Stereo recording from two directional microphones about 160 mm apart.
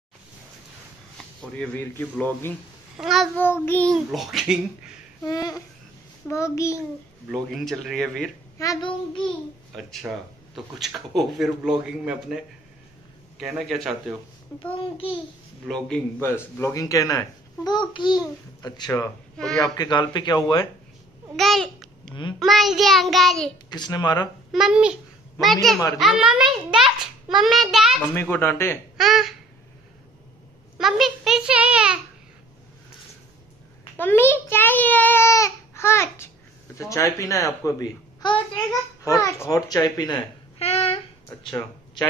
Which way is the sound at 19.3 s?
Centre (ahead or behind).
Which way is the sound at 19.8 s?
30° left (ahead or behind).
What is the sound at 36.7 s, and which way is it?
Speech, 20° left (ahead or behind).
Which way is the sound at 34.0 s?
15° left (ahead or behind).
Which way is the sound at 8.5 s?
20° left (ahead or behind).